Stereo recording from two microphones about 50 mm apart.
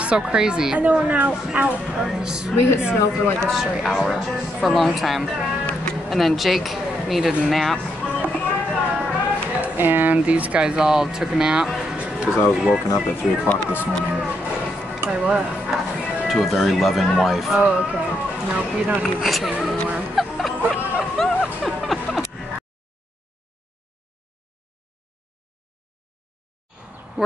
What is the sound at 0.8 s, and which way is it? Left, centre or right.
Speech, right.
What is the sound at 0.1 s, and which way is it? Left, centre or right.
Speech, centre.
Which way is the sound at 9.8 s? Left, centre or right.
Right.